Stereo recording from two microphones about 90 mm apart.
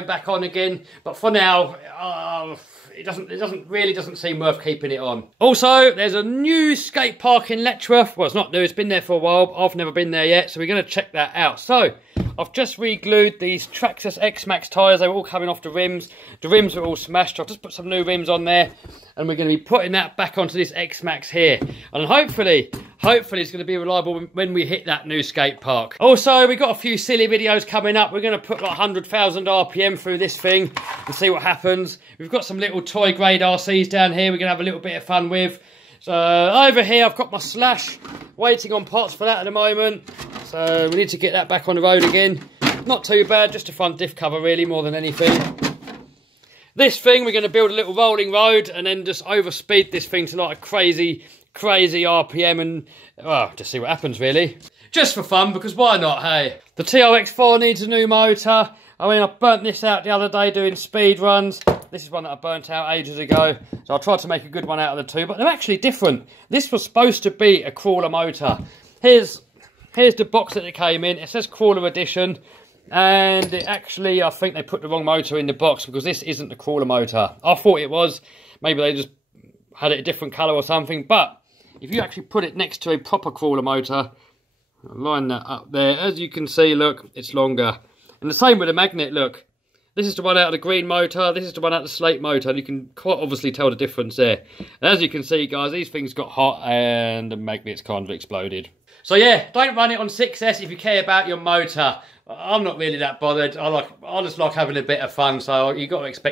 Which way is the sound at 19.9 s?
5° right (ahead or behind).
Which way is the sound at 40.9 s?
50° right (ahead or behind).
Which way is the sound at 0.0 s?
10° right (ahead or behind).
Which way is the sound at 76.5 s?
30° right (ahead or behind).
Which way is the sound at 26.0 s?
15° right (ahead or behind).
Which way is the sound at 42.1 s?
45° right (ahead or behind).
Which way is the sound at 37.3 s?
40° right (ahead or behind).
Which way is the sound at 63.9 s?
25° right (ahead or behind).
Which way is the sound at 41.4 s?
60° right (ahead or behind).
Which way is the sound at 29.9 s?
30° right (ahead or behind).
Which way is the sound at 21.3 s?
15° right (ahead or behind).